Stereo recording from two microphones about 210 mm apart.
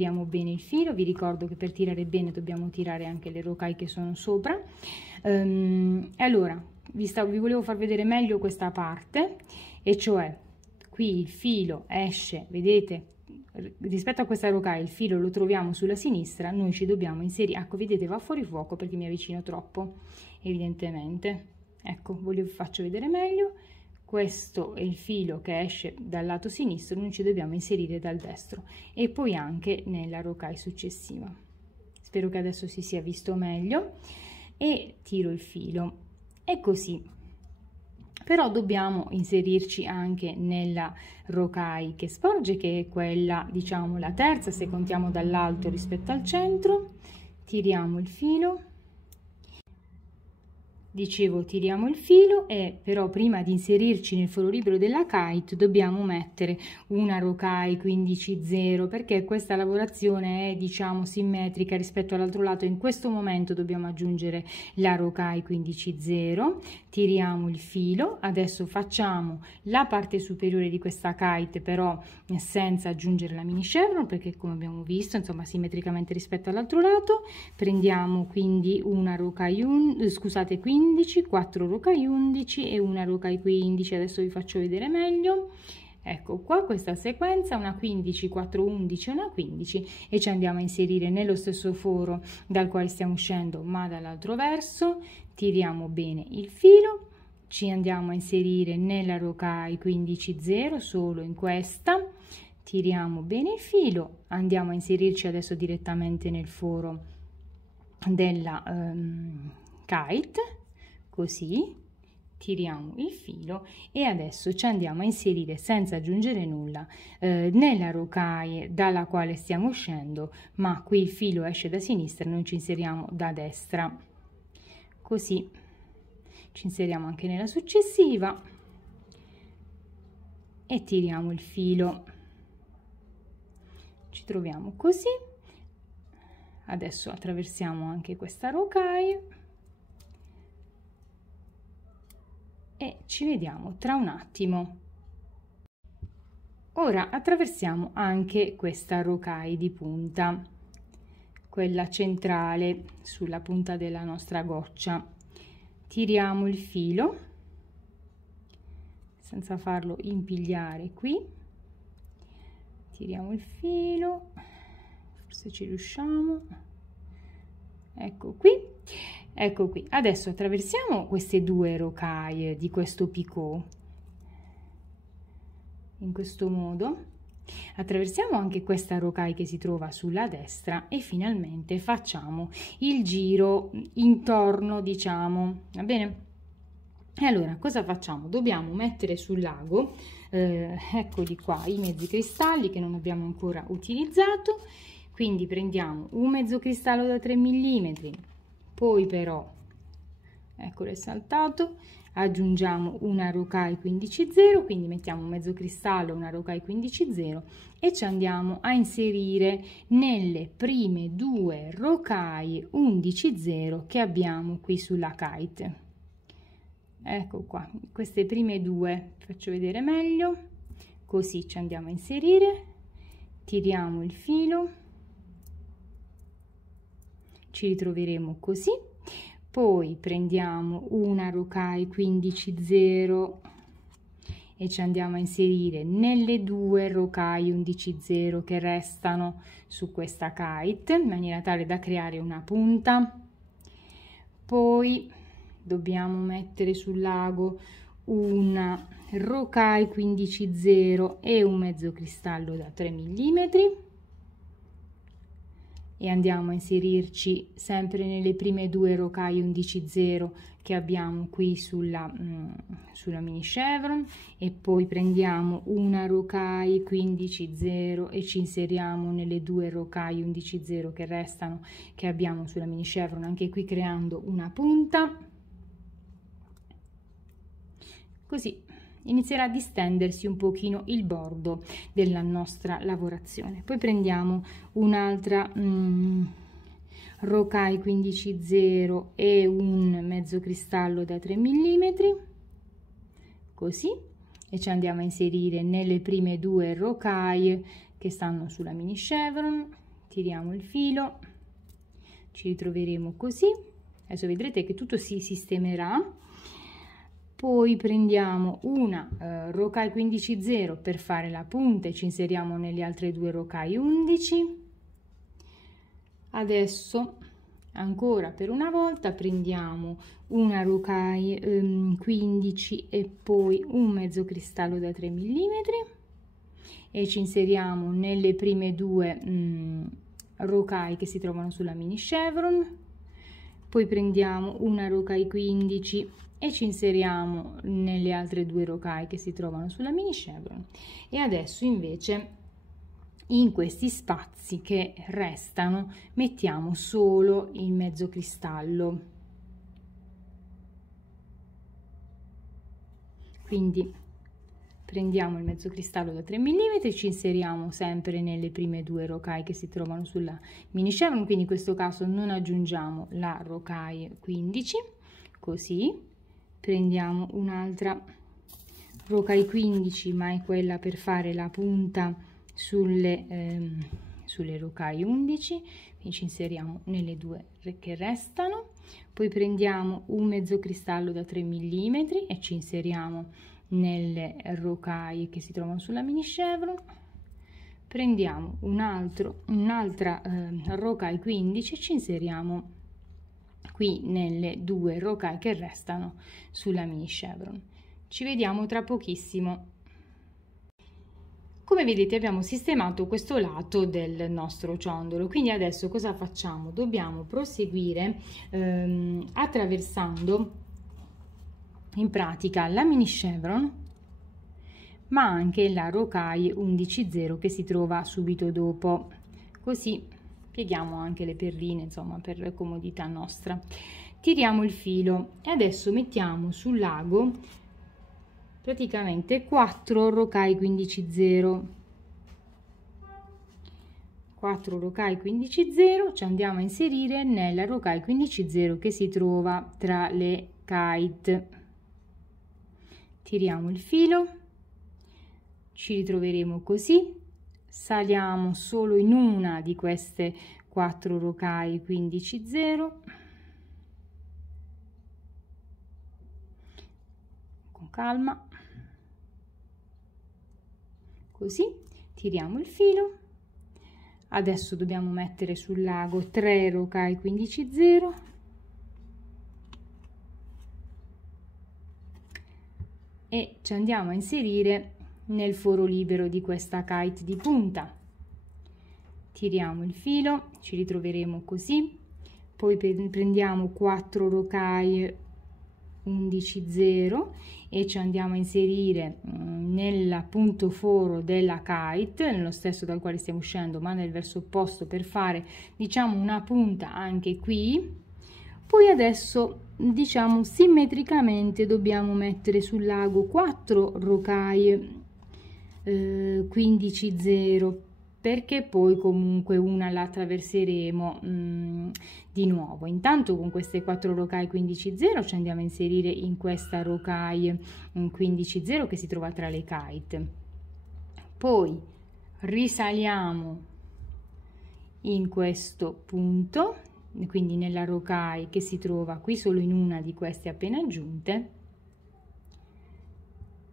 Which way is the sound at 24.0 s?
10° right (ahead or behind).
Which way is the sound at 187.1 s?
10° right (ahead or behind).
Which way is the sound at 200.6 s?
15° right (ahead or behind).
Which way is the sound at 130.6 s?
10° right (ahead or behind).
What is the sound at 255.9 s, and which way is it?
A woman's voice, 10° right (ahead or behind).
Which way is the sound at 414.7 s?
10° right (ahead or behind).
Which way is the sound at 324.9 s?
10° right (ahead or behind).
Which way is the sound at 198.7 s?
30° right (ahead or behind).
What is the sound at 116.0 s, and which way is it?
Speech, 15° right (ahead or behind).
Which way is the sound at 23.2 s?
10° right (ahead or behind).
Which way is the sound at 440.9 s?
10° right (ahead or behind).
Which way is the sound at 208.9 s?
10° right (ahead or behind).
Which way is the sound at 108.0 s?
10° right (ahead or behind).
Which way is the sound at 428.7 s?
20° right (ahead or behind).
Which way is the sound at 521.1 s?
10° right (ahead or behind).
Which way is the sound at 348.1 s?
15° right (ahead or behind).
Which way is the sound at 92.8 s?
10° right (ahead or behind).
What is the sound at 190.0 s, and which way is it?
Speech, 15° right (ahead or behind).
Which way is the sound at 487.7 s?
10° right (ahead or behind).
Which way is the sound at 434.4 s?
10° right (ahead or behind).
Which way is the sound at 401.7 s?
5° right (ahead or behind).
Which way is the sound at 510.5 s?
10° right (ahead or behind).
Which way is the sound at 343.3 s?
10° right (ahead or behind).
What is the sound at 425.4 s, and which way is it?
A woman's voice, 25° right (ahead or behind).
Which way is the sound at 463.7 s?
10° right (ahead or behind).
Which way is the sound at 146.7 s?
10° right (ahead or behind).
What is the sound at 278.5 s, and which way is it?
A woman's voice, 10° right (ahead or behind).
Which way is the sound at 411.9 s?
10° right (ahead or behind).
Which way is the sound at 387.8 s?
5° right (ahead or behind).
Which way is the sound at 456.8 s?
10° right (ahead or behind).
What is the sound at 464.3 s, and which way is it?
A woman's voice, 15° right (ahead or behind).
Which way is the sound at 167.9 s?
10° right (ahead or behind).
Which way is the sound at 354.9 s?
10° right (ahead or behind).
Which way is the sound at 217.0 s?
15° right (ahead or behind).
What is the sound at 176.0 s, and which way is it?
A woman's voice, 10° right (ahead or behind).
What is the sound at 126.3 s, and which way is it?
Speech, 10° right (ahead or behind).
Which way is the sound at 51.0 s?
5° right (ahead or behind).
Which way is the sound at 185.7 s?
5° right (ahead or behind).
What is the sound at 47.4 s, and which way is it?
A woman's voice, 10° right (ahead or behind).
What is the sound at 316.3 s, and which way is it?
A woman's voice, 20° right (ahead or behind).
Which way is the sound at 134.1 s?
10° right (ahead or behind).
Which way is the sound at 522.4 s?
5° right (ahead or behind).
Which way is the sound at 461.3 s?
15° right (ahead or behind).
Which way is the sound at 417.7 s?
10° right (ahead or behind).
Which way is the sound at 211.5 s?
15° right (ahead or behind).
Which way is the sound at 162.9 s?
10° right (ahead or behind).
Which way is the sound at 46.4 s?
10° right (ahead or behind).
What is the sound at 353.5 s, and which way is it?
A woman's voice, 10° right (ahead or behind).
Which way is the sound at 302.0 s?
10° right (ahead or behind).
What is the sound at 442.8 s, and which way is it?
A woman's voice, 10° right (ahead or behind).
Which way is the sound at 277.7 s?
10° right (ahead or behind).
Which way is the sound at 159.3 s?
10° right (ahead or behind).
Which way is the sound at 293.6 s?
10° right (ahead or behind).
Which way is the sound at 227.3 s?
10° right (ahead or behind).